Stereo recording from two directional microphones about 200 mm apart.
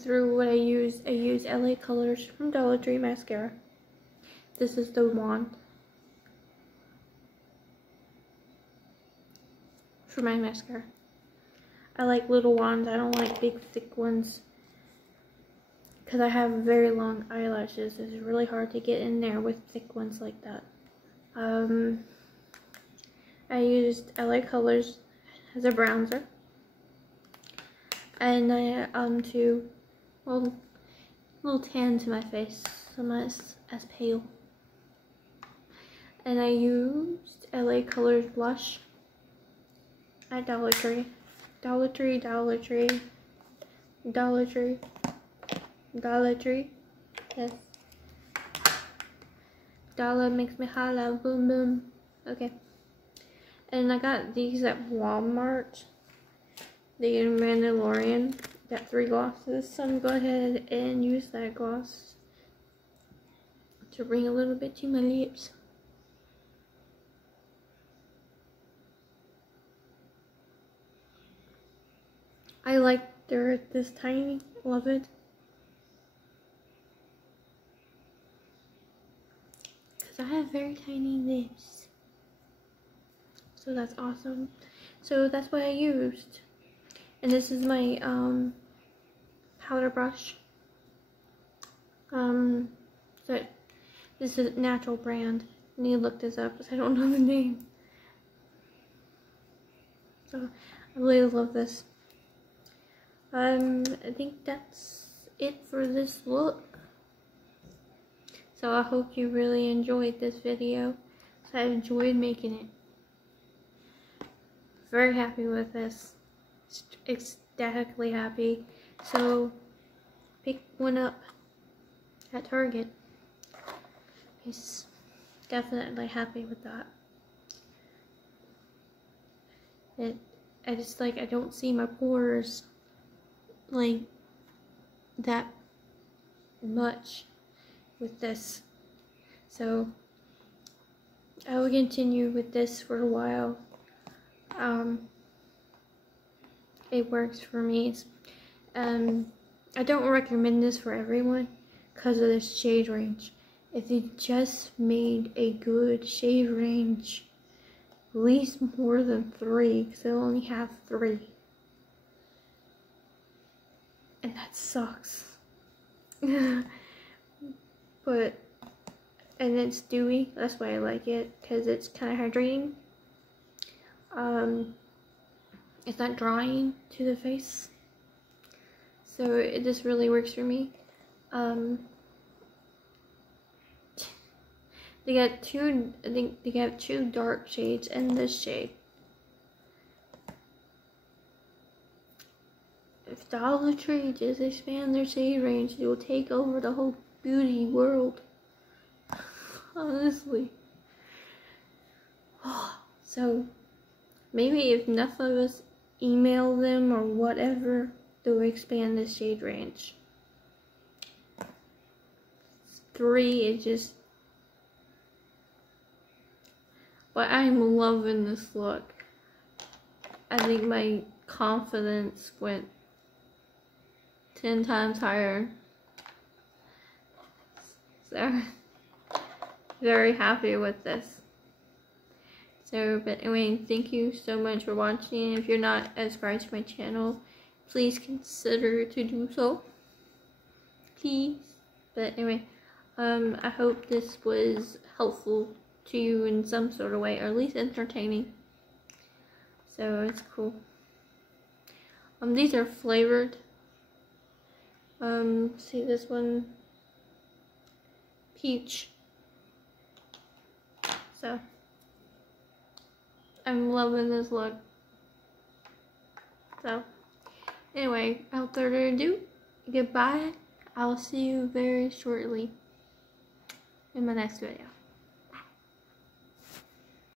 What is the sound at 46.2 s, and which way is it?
Speech, 5° right (ahead or behind).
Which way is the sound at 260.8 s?
25° right (ahead or behind).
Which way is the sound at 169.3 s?
5° right (ahead or behind).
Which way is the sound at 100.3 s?
5° right (ahead or behind).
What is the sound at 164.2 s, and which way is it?
Speech, 5° right (ahead or behind).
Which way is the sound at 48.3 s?
25° right (ahead or behind).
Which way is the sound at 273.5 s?
Centre (ahead or behind).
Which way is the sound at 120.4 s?
Centre (ahead or behind).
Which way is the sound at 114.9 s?
Centre (ahead or behind).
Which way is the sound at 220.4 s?
10° right (ahead or behind).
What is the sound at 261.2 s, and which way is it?
Speech, 10° right (ahead or behind).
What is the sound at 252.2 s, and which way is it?
Speech, 5° right (ahead or behind).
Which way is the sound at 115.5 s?
Centre (ahead or behind).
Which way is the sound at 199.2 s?
5° right (ahead or behind).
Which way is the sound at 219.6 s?
25° right (ahead or behind).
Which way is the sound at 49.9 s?
5° right (ahead or behind).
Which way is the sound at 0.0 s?
Centre (ahead or behind).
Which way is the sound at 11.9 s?
10° right (ahead or behind).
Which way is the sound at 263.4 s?
5° right (ahead or behind).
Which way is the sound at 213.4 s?
5° right (ahead or behind).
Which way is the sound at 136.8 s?
Centre (ahead or behind).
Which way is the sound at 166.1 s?
5° right (ahead or behind).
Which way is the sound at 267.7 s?
5° right (ahead or behind).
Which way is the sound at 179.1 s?
5° right (ahead or behind).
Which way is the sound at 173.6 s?
10° right (ahead or behind).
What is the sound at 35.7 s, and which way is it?
Speech, 5° right (ahead or behind).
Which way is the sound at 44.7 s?
25° right (ahead or behind).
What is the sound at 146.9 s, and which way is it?
A woman's voice, centre (ahead or behind).